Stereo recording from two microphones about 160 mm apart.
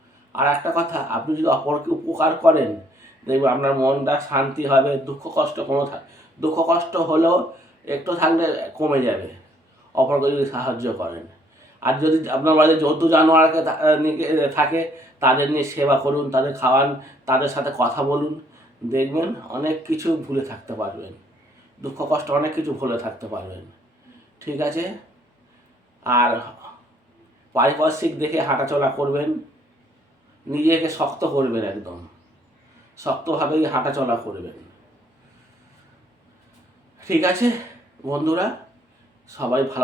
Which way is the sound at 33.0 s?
20° right (ahead or behind).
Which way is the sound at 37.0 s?
15° right (ahead or behind).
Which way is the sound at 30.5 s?
15° right (ahead or behind).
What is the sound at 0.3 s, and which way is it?
A man's voice, 15° right (ahead or behind).